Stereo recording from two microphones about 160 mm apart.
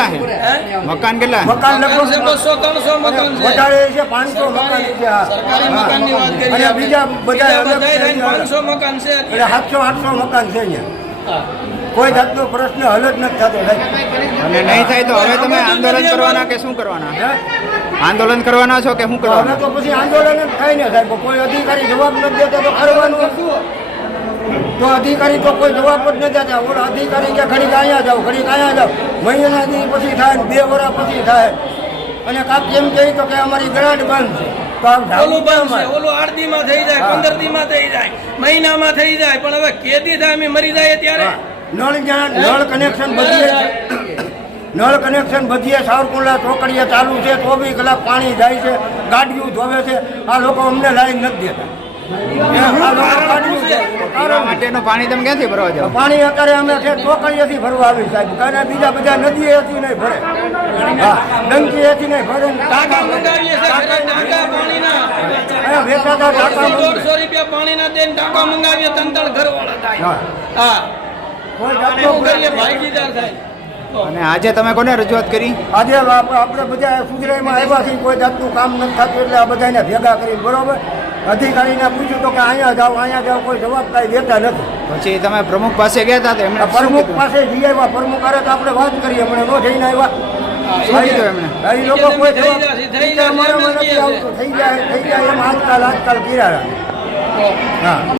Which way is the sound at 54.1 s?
15° left (ahead or behind).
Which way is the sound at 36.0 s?
20° right (ahead or behind).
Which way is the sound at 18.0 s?
5° right (ahead or behind).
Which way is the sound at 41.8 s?
10° left (ahead or behind).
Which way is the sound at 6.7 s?
10° left (ahead or behind).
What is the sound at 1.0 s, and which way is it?
A man's voice, 5° right (ahead or behind).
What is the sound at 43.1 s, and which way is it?
Speech, 25° right (ahead or behind).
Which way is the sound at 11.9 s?
10° left (ahead or behind).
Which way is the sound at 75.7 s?
10° left (ahead or behind).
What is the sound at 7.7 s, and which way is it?
Speech, 20° right (ahead or behind).